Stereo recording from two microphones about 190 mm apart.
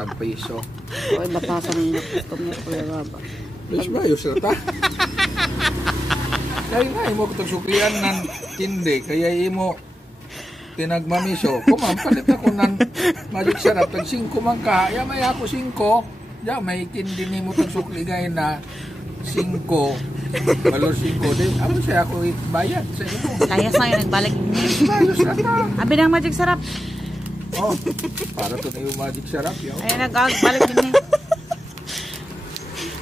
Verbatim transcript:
piso. Okay, batasan na gusto niya Kuya Baba. Please ba, yung sirta? Kaya na, imo katagsuklian ng tindi, kaya imo tinagmamiso. Kumang, palit ako ng magic sarap. Tag singko man ka, ya may ako singko. Ya may kindi ni mo tagsukligay na singko. Valor singko. Ano siya ako bayad sa imo? Layas na yung nagbalag. Please ba, yung sirta? Abi ng magic sarap. Oh, para to na yung magic sarap. Ay, nag-balik din eh.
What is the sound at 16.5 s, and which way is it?
Speech, centre (ahead or behind).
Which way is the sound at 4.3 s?
Centre (ahead or behind).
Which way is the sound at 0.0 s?
Centre (ahead or behind).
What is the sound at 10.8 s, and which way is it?
Speech, 5° left (ahead or behind).